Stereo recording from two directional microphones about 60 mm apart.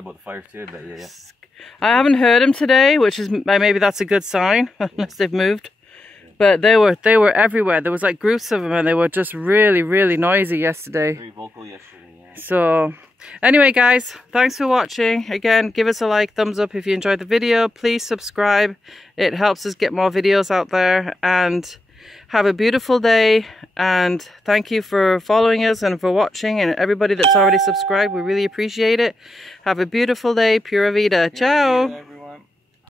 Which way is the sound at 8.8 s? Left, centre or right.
Right.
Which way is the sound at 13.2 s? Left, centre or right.
Centre.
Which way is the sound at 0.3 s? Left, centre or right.
Right.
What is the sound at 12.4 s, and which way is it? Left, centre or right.
Speech, right.